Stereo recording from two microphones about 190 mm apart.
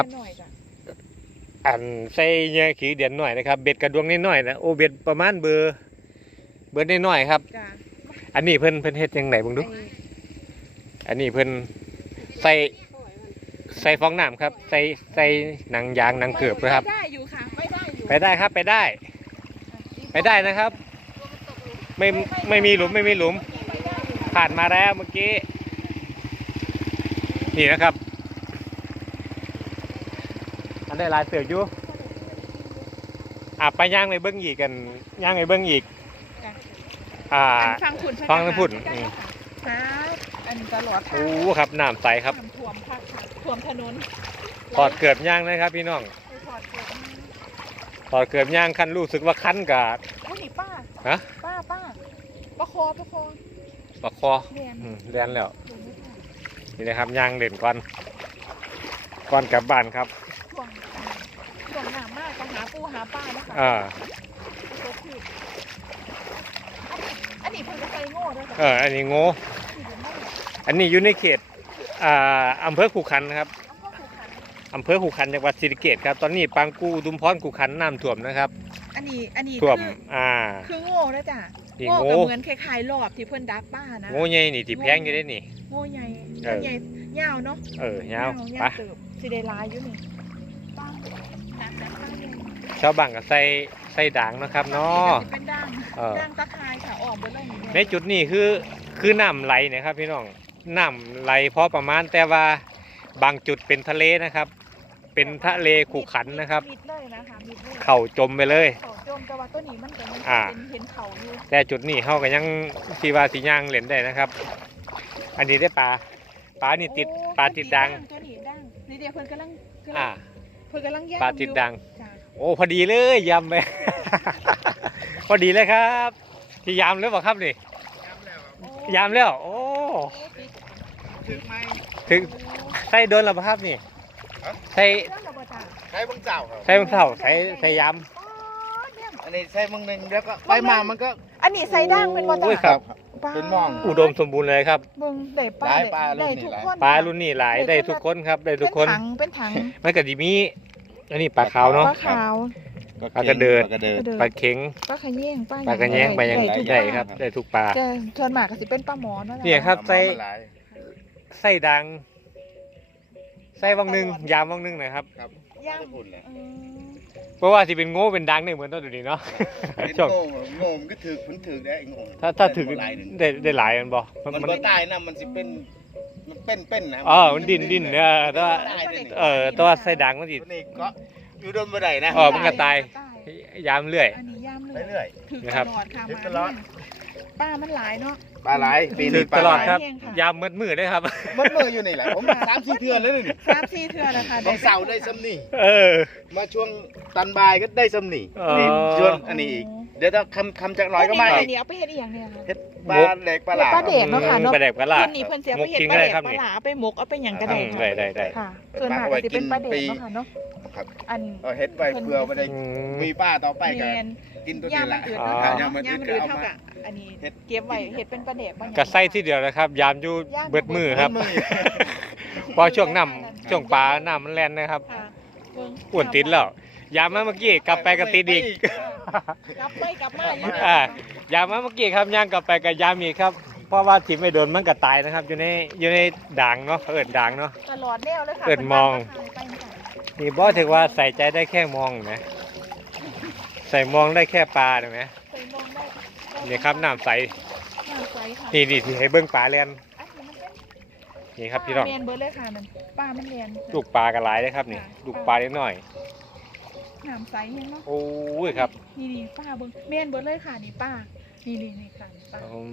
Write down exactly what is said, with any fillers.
หน่อยจ้ะอันใส่เงี้ยขี้เดียนหน่อยนะครับเบ็ดกระดวงน้อยๆนะโอเบ็ดประมาณเบอร์เบอร์น้อยๆครับอันนี้เพิ่นเพิ่นเฮ็ดยังไงบ้างดูอันนี้เพิ่นใส่ใส่ฟองน้ำครับใส่ใส่หนังยางหนังเกือบนะครับไปได้อยู่ค่ะไปได้อยู่ไปได้ครับไปได้ไปได้นะครับไม่ไม่มีหลุมไม่มีหลุมผ่านมาแล้วเมื่อกี้นี่นะครับอันได้ลายเสืออยู่อ่ะไปย่างในเบื้องอีกกันย่างในเบื้องอีกอ่าฟังฝุ่นฟังฝุ่นครับอันตลอดโอ้ครับน้ำใสครับท่วมค่ะท่วมถนนถอดเกือบย่างนะครับพี่น้องถอดเกือบย่างคันรู้สึกว่าคันกาดไอ้นี่ป้าฮะป้าป้าประคอประคอประคอเรียนแล้วนี่นะครับย่างเด่นก่อนก่อนกลับบ้านครับห่วงหนามากจะหาปูหาปลานะคะอ่าอันนี้เพิ่งจะใส่โง่ด้วยเอออันนี้โง่อันนี้อยู่ในเขตอ่าอำเภอขุขันนะครับอำเภอขุขันจังหวัดศรีสะเกษครับตอนนี้ปางกูดุมพรขุขันน้ำท่วมนะครับอันนี้อันนี้ท่วมอ่าคือโง่นะจ๊ะโง่ก็เหมือนคล้ายๆรอบที่เพิ่นดักป้านะโง่ใหญ่นี่ที่แพงอยู่ได้นี่โง่ใหญ่ใหญ่ยาวเนาะเออยาวปะสีได้ลายอยู่นี่ป้าชาวบ้านก็ใส่ใส่ด่างนะครับเนาะเป็นด่างด่างตะไคร้ค่ะออกไปเลยในจุดนี้คือคือน้ำไหลนะครับพี่น้องน้ำไหลพอประมาณแต่ว่าบางจุดเป็นทะเลนะครับเป็นทะเลขุขันนะครับเข่าจมไปเลยเข่าจมแต่ว่าตัวนี้มันก็ยังเห็นเข่าอยู่แต่จุดนี้เขาก็ยังสีวาสีย่างเหรียญได้นะครับอันนี้ได้ปลาปลานี่ติดปลาติดดังตัวนี้ดังนี่เดี๋ยวเพิ่นกำลังอ่าเพิ่นกำลังย่างปลาติดดังโอ้พอดีเลยยำไปพอดีเลยครับที่ยำหรือเปล่าครับนี่ยำแล้วโอ้ถึงไหมถึงใส่โดนหรือเปล่าครับนี่ใส่ใส่บังเจ้าใส่บังเจ้าใส่ใส่ยำอันนี้ใส่มึงหนึ่งแล้วก็ไปมามันก็อันนี้ใส่ด่างเป็นวัตถุครับเป็นมองอุดมสมบูรณ์เลยครับมึงได้ปลาได้ทุกคนปลารุ่นนี้หลายได้ทุกคนครับได้ทุกคนเป็นถังเป็นถังไม่กระดิมีอันนี้ปลาขาวเนาะปลาขาวปลากระเดิดปลาเข็งปลาขยี้งปลากระแยงไปยังได้ครับได้ทุกปลาแต่ส่วนมากก็สิเป็นปลาหมอนั่นแหละเนี่ยครับใส่ใส่ดังใส่วังหนึ่งยามวังหนึ่งนะครับย่างเพราะว่าที่เป็นโง่เป็นดังเนี่ยเหมือนตอนนี้เนาะช่วงโง่มันก็ถือมันถือได้โง่ถ้าถ้าถือได้ได้หลายกันบ่มันไม่ตายนะมันสิเป็นมันเป็นเป็นนะอ๋อมันดินดินเออแต่ว่าเออแต่ว่าใส่ดังมันดิก็อยู่โดนบ่ได้นะอ๋อมันก็ตายยามเรื่อยอันนี้ยามเรื่อยถือตลอดค่ะตลอดป้ามันหลายเนาะปลาไหลปีนี้ตลอดครับยามมืดมืดได้ครับมืดมืดอยู่นี่แหละผมสามสี่เทือนแล้วนี่สามสี่เทือนนะคะบางเสาได้ซ้ำนี่เออมาช่วงตันบ่ายก็ได้ซ้ำนี่นี่ช่วงอันนี้อีกเดี๋ยวถ้าคำคำจากน้อยก็ไม่อันนี้เอาไปเฮ็ดอีกอย่างเนี่ยเฮ็ดปลาเด็กปลาหลาปลาเด็กเนาะค่ะเนาะปลาเด็กปลาหลาคนนี้เพิ่นเสียไปเฮ็ดปลาเด็กปลาหลาไปหมกเอาไปอย่างกระไดได้ได้ได้ค่ะส่วนมากจะเป็นปลาเด็กเนาะค่ะเนาะครับอันเฮ็ดไปเพื่อไปได้มีป้าต่อไปกันกินตัวนี้แหละยามมันอื่นก็เอามาอันนี้เก็บไว้เห็ดเป็นประเด็บกระไส้ที่เดียวนะครับยามอยู่เบิดมือครับพอช่วงน้ำช่วงปลาน้ำมันแล่นนะครับอ้วนติดแล้วยามมาเมื่อกี้กลับไปกระติดอีกกลับไปกลับมาอ่ายามมาเมื่อกี้ครับย่างกลับไปกับยามอีกครับเพราะว่าทิ่มไม่โดนมันก็ตายนะครับอยู่ในอยู่ในด่างเนาะเอิดด่างเนาะตลอดแนวเลยค่ะเอิดมองนี่บอสถือว่าใส่ใจได้แค่มองนะใส่มองได้แค่ปลาใช่ไหมใส่มองได้นี่ครับน้ำใสนี่นี่ที่ให้เบิ้งปลาเรียนนี่ครับพี่น้องเรียนเบิ้งเลยค่ะนั่นปลามันเรียนลูกปลากระไรเลยครับนี่ลูกปลาเล็กน้อยน้ำใสเห็นไหมโอ้ยครับนี่นี่ปลาเบิ้งเรียนเบิ้งเลยค่ะนี่ปลานี่นี่นี่ค่ะปลา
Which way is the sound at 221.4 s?
5° right (ahead or behind).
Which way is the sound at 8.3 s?
10° left (ahead or behind).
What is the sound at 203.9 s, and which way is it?
Speech, 25° left (ahead or behind).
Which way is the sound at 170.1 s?
55° left (ahead or behind).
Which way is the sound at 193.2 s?
10° left (ahead or behind).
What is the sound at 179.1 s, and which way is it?
A man's voice, centre (ahead or behind).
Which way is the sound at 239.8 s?
10° left (ahead or behind).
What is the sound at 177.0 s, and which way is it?
A man's voice, 10° left (ahead or behind).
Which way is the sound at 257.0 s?
55° left (ahead or behind).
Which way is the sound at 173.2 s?
5° left (ahead or behind).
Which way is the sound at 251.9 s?
40° left (ahead or behind).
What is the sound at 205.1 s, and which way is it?
Speech, 30° left (ahead or behind).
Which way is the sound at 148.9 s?
20° left (ahead or behind).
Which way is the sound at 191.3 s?
10° left (ahead or behind).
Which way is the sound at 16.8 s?
55° left (ahead or behind).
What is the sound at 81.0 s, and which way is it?
A woman's voice, 60° right (ahead or behind).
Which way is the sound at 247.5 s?
30° right (ahead or behind).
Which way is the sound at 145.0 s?
20° left (ahead or behind).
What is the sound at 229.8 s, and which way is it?
A woman's voice, 30° left (ahead or behind).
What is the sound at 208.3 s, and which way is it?
Speech, 15° left (ahead or behind).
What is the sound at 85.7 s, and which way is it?
A woman's voice, 60° right (ahead or behind).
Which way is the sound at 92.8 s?
15° left (ahead or behind).